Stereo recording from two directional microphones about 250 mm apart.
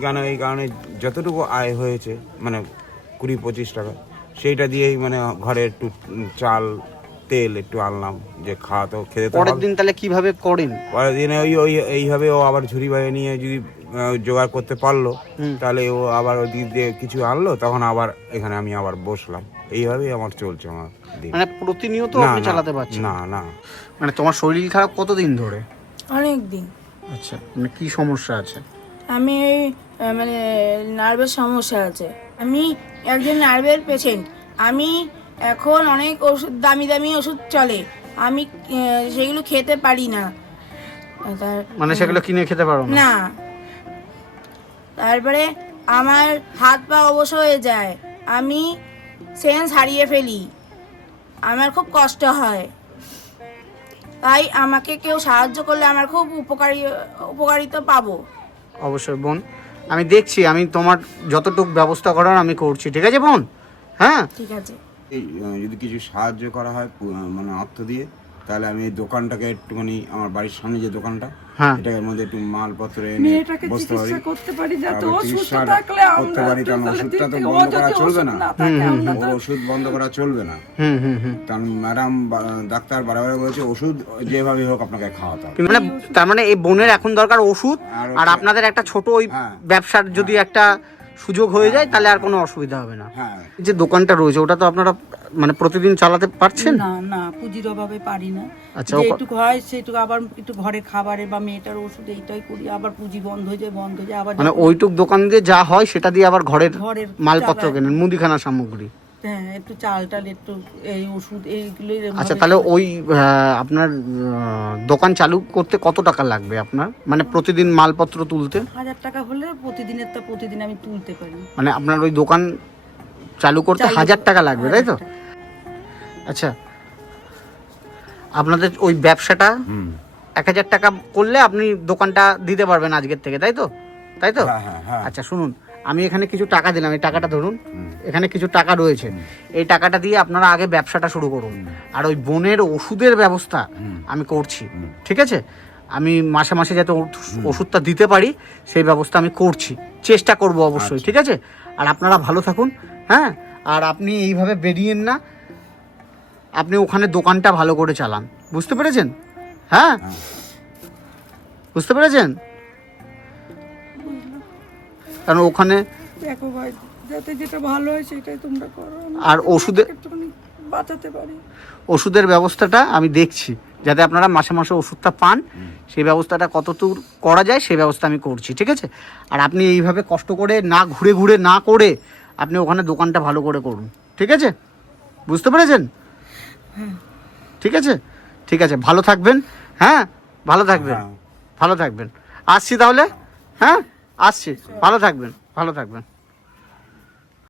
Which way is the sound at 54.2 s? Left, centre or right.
Centre.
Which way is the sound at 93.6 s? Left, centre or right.
Centre.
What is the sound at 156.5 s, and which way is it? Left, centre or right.
Speech, centre.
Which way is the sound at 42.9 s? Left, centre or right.
Centre.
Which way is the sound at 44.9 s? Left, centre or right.
Centre.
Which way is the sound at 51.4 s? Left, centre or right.
Centre.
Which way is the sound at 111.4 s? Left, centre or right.
Centre.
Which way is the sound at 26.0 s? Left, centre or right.
Centre.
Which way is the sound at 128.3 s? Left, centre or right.
Centre.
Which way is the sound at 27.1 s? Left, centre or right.
Centre.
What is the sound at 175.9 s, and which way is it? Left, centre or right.
Speech, centre.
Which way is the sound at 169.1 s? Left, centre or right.
Centre.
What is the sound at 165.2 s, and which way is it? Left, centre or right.
Speech, centre.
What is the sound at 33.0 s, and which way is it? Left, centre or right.
A woman's voice, centre.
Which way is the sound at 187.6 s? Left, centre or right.
Centre.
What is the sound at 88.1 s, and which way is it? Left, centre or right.
Speech, centre.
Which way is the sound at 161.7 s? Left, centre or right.
Centre.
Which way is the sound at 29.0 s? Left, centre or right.
Centre.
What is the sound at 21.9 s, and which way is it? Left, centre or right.
A woman's voice, centre.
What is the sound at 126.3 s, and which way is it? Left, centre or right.
Speech, centre.